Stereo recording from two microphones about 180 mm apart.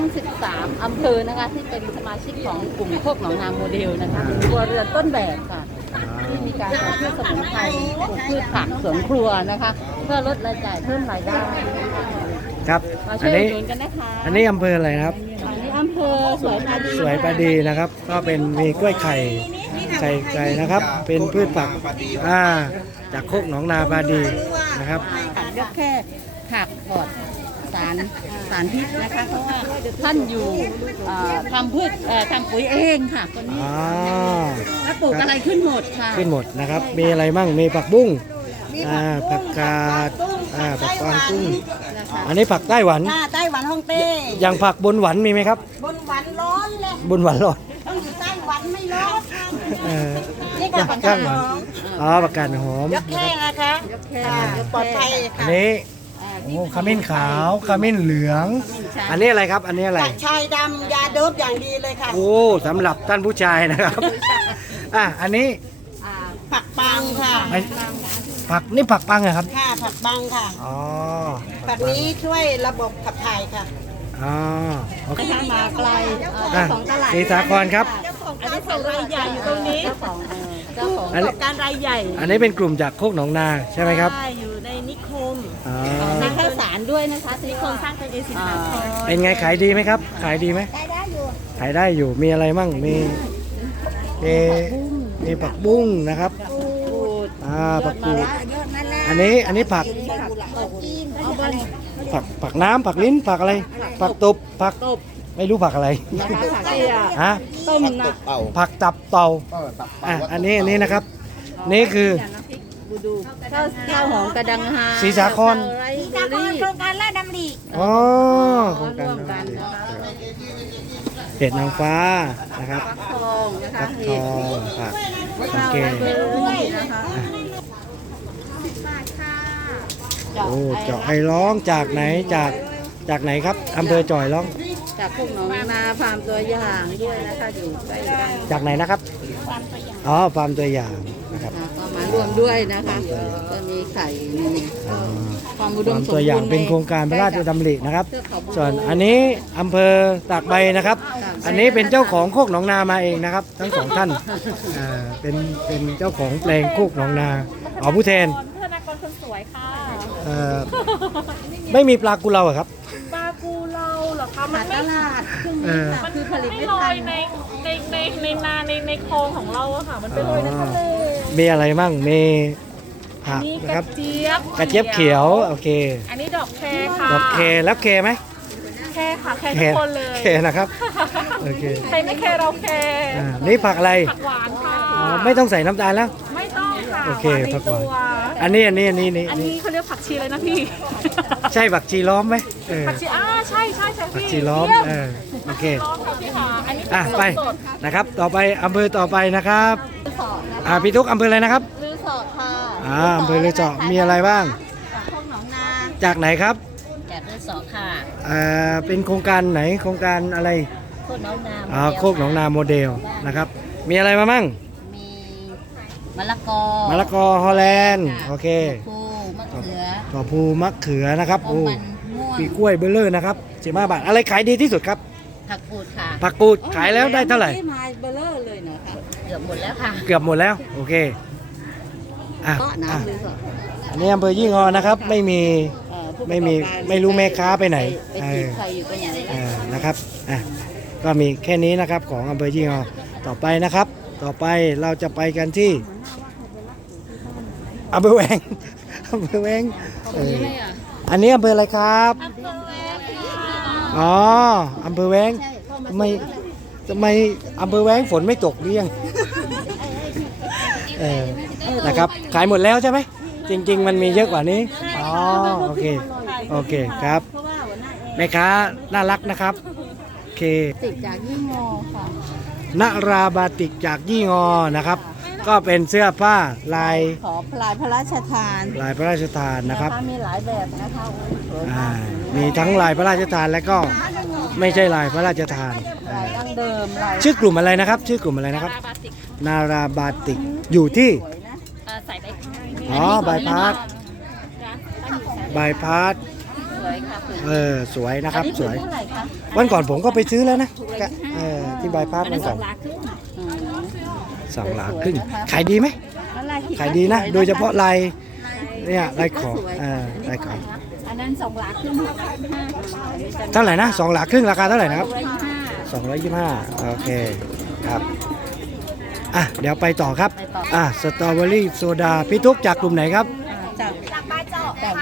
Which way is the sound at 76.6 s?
60° right (ahead or behind).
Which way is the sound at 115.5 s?
45° right (ahead or behind).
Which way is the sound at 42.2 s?
5° left (ahead or behind).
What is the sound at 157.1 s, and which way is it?
Speech, 5° left (ahead or behind).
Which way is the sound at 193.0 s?
20° left (ahead or behind).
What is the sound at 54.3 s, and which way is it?
Speech, 15° left (ahead or behind).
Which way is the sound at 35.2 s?
70° right (ahead or behind).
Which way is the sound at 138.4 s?
10° left (ahead or behind).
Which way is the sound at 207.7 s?
Centre (ahead or behind).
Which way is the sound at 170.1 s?
10° right (ahead or behind).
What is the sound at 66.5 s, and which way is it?
A woman's voice, 35° left (ahead or behind).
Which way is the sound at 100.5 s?
50° right (ahead or behind).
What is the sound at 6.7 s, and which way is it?
Speech, 70° left (ahead or behind).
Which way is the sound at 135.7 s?
60° right (ahead or behind).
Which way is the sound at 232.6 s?
60° left (ahead or behind).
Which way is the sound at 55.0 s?
45° left (ahead or behind).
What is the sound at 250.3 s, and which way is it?
Speech, 60° left (ahead or behind).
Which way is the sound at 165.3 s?
5° left (ahead or behind).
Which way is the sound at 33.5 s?
10° right (ahead or behind).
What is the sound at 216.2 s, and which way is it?
Speech, 10° right (ahead or behind).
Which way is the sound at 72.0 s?
30° left (ahead or behind).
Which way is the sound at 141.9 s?
60° right (ahead or behind).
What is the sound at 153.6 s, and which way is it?
Speech, 30° left (ahead or behind).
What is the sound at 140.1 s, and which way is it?
Speech, 5° left (ahead or behind).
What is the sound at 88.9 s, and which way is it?
Speech, 10° left (ahead or behind).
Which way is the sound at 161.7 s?
5° left (ahead or behind).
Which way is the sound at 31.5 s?
25° right (ahead or behind).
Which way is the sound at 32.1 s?
40° right (ahead or behind).